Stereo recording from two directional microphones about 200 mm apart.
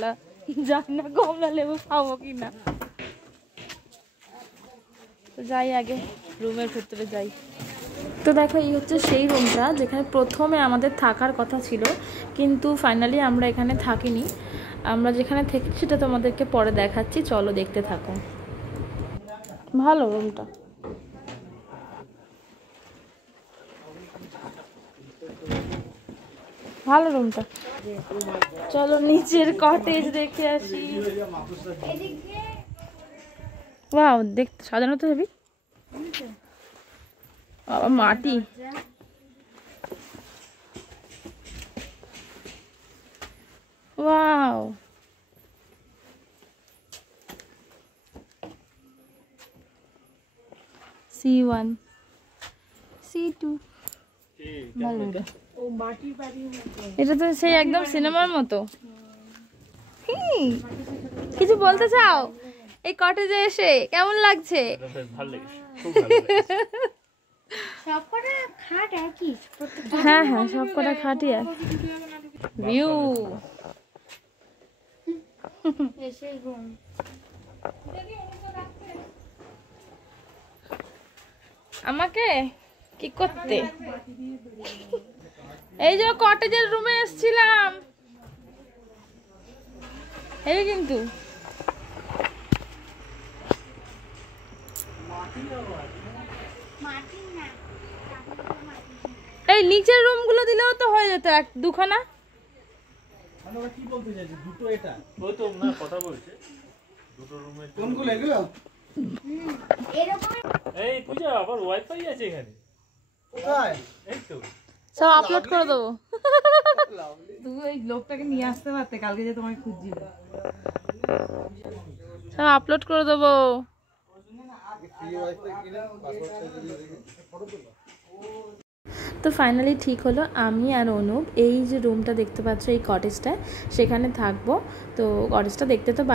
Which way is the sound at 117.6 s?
25° left (ahead or behind).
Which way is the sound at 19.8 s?
Centre (ahead or behind).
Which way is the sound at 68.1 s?
40° left (ahead or behind).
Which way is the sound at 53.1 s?
Centre (ahead or behind).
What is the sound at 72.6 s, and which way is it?
A woman's voice, 5° right (ahead or behind).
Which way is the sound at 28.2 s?
20° left (ahead or behind).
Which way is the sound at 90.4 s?
5° right (ahead or behind).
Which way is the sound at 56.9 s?
15° right (ahead or behind).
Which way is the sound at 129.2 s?
10° right (ahead or behind).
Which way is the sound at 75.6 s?
5° right (ahead or behind).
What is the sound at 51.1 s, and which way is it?
A woman's voice, 5° right (ahead or behind).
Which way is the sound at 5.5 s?
5° right (ahead or behind).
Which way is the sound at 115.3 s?
20° right (ahead or behind).